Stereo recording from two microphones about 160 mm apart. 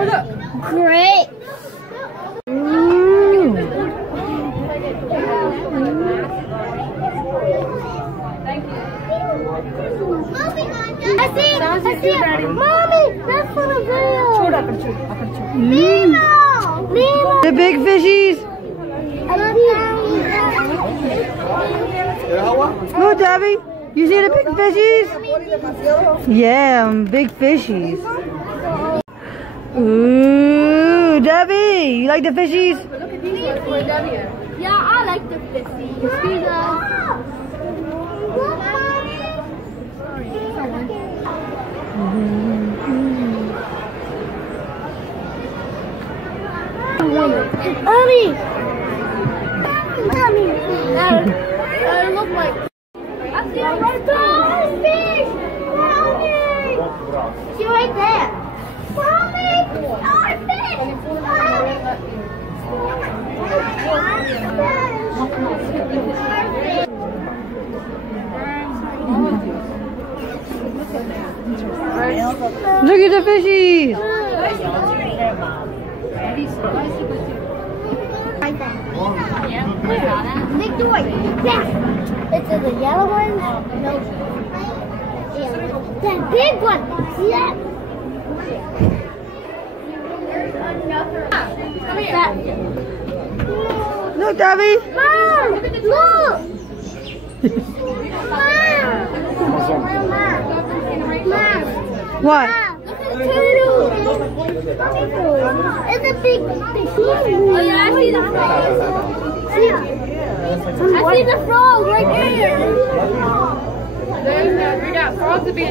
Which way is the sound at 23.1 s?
15° right (ahead or behind).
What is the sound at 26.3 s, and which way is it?
Speech, 15° right (ahead or behind).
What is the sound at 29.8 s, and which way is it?
Speech, centre (ahead or behind).